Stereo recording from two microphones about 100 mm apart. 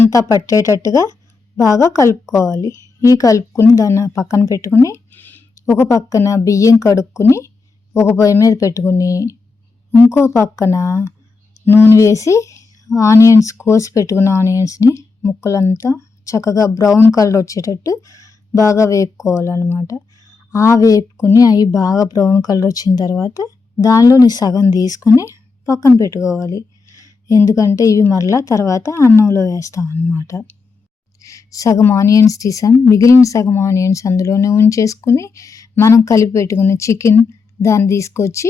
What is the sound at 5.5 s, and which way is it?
Speech, 30° left (ahead or behind).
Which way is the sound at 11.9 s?
30° left (ahead or behind).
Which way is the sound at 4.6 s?
30° left (ahead or behind).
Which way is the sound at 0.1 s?
35° left (ahead or behind).